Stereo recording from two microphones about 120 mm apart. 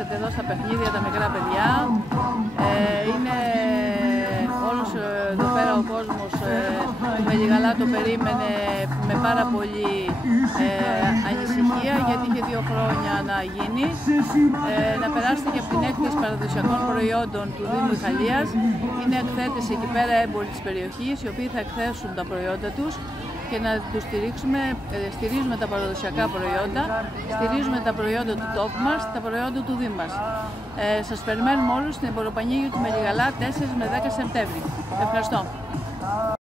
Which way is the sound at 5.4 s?
10° right (ahead or behind).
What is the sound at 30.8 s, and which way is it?
Speech, 5° left (ahead or behind).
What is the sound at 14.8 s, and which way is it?
Speech, centre (ahead or behind).